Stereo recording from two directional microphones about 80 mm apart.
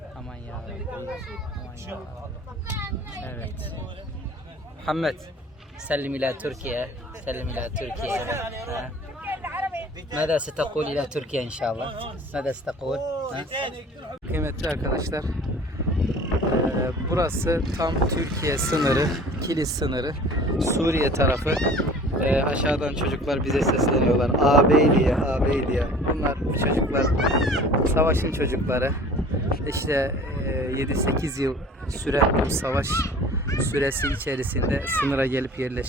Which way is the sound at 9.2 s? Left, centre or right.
Right.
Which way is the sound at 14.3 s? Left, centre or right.
Right.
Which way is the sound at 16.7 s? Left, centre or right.
Right.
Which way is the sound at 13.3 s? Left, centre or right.
Right.